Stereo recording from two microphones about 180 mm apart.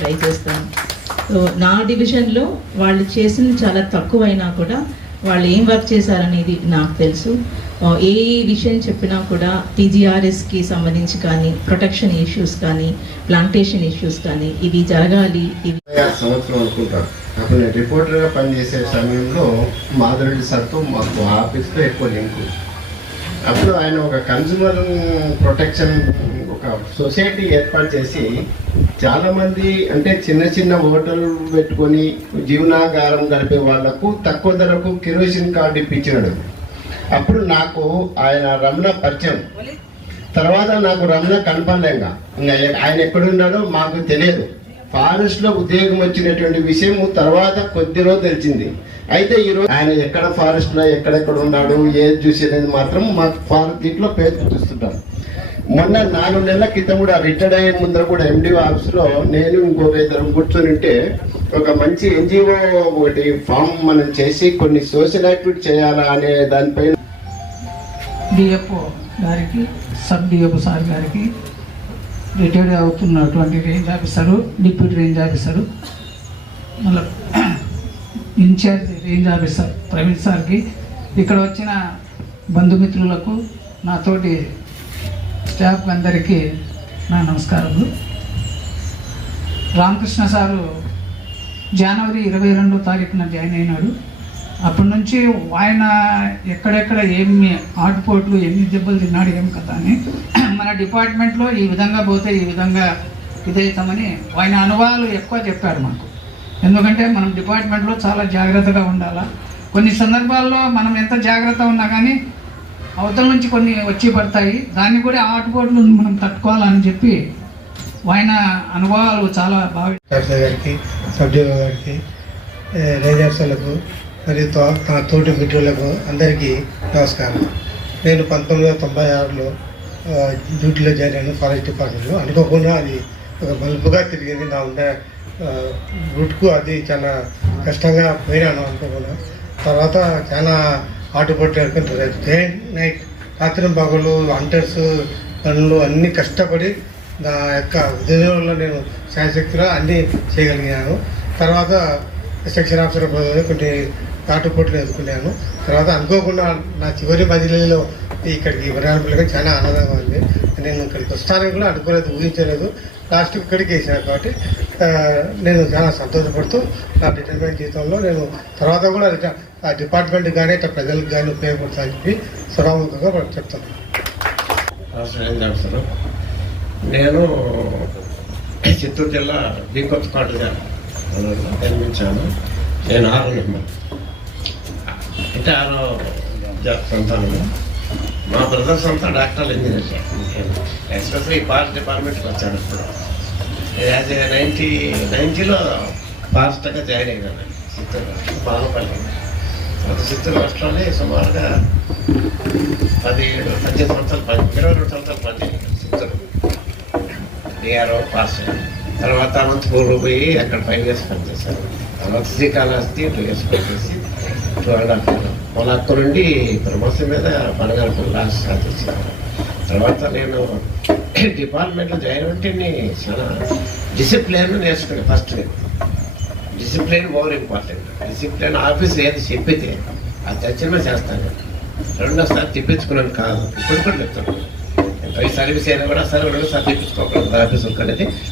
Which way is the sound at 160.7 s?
55° right (ahead or behind).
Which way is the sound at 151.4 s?
60° right (ahead or behind).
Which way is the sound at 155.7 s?
50° right (ahead or behind).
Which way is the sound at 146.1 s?
55° right (ahead or behind).